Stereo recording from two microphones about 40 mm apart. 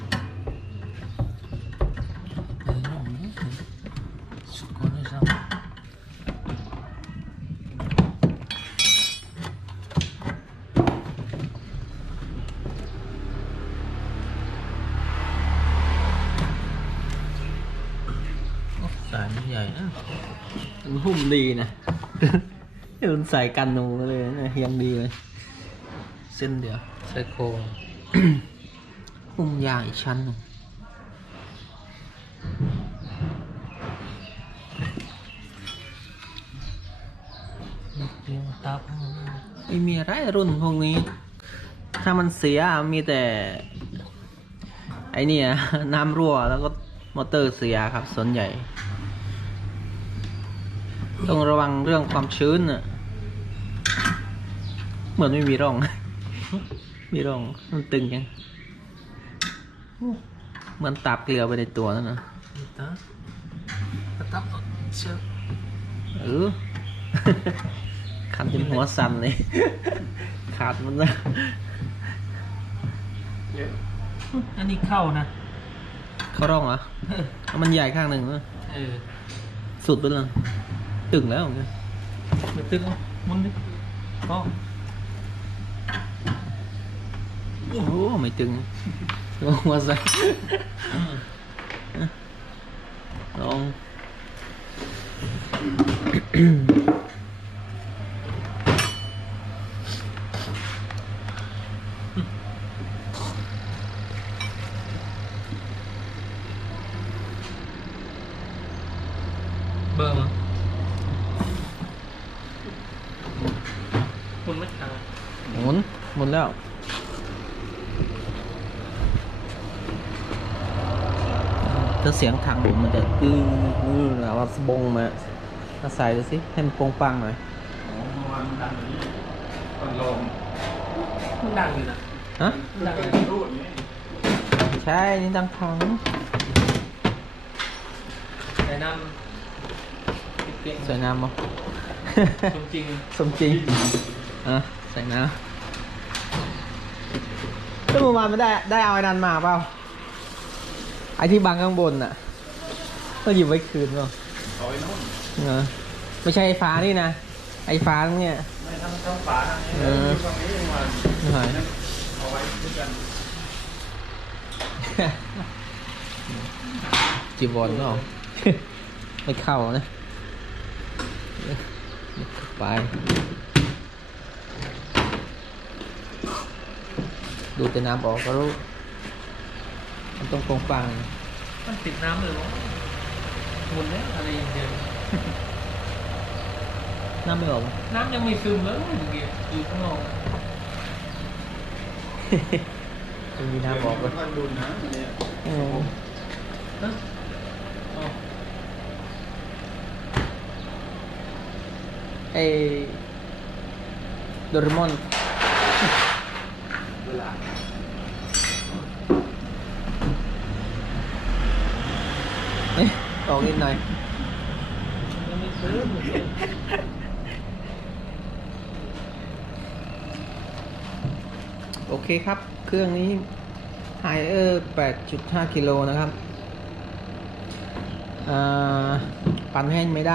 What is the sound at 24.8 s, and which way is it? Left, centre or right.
Speech, left.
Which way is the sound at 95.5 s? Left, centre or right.
Left.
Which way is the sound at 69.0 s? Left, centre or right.
Left.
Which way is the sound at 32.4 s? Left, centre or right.
Left.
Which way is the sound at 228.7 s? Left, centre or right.
Left.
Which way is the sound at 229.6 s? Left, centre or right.
Left.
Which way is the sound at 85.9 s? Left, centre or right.
Left.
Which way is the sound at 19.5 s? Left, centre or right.
Left.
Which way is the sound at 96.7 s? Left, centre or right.
Centre.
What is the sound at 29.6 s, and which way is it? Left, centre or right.
Speech, left.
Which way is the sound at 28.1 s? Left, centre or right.
Left.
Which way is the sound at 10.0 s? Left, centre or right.
Centre.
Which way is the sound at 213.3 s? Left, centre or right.
Left.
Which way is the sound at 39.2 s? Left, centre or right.
Left.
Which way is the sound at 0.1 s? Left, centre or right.
Centre.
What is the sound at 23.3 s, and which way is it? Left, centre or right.
Speech, left.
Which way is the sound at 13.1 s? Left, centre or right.
Left.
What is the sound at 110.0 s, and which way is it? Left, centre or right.
Vehicle, centre.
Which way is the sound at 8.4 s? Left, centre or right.
Centre.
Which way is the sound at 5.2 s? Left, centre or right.
Centre.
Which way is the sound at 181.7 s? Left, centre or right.
Left.